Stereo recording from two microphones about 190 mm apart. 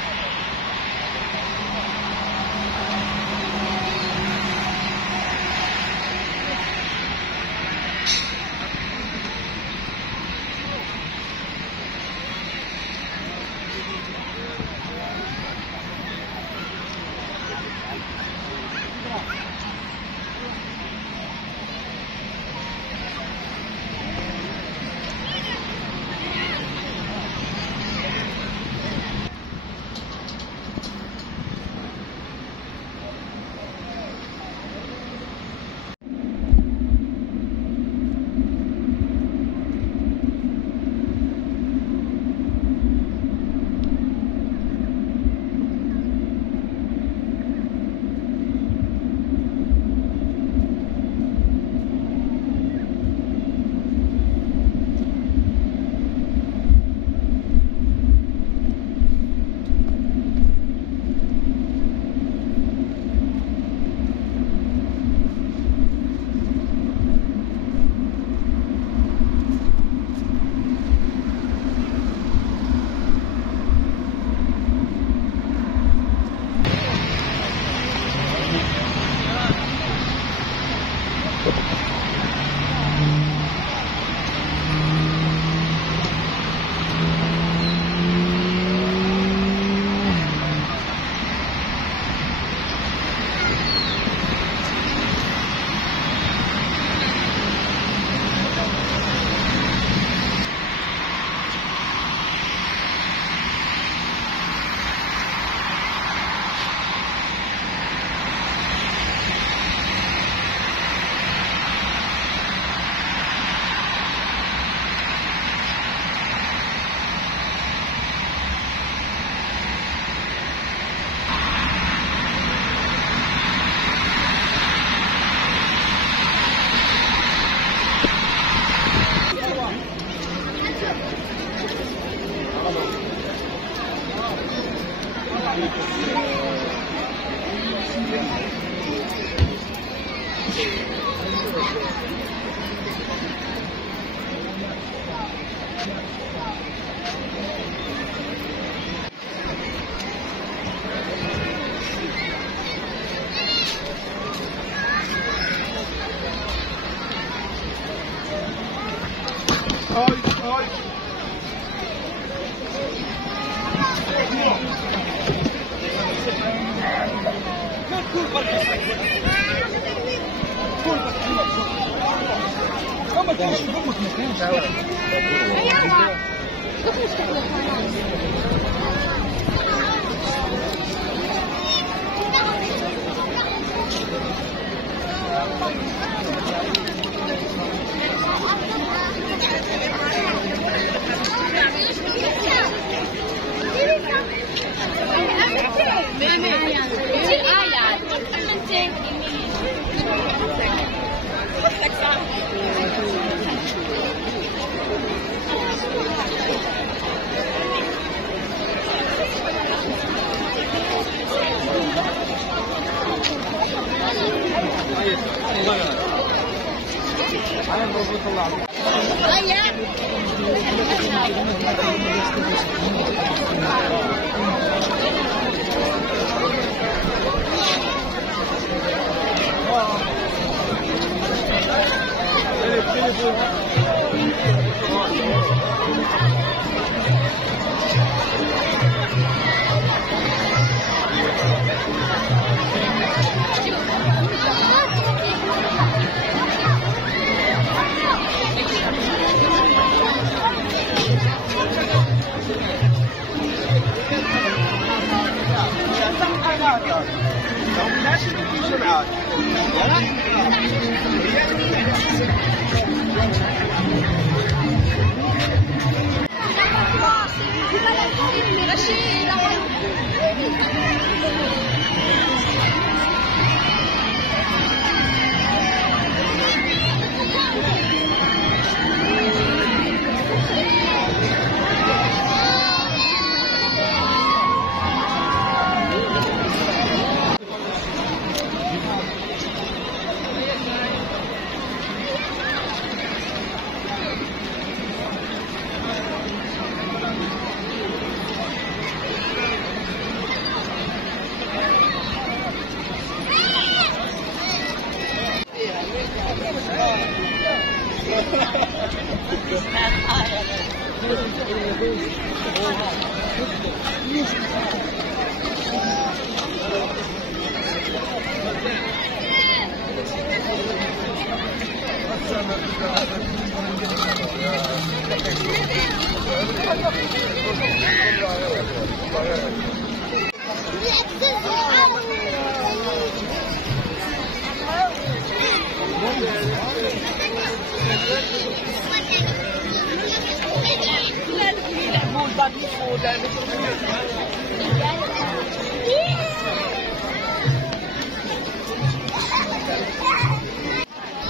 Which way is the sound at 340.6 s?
35° right (ahead or behind).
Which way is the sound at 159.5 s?
25° left (ahead or behind).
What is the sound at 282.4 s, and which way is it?
Crowd, 20° left (ahead or behind).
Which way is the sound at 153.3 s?
55° left (ahead or behind).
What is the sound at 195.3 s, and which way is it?
Chatter, 55° right (ahead or behind).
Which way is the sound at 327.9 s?
50° right (ahead or behind).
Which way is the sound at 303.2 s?
40° right (ahead or behind).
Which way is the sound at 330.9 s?
20° left (ahead or behind).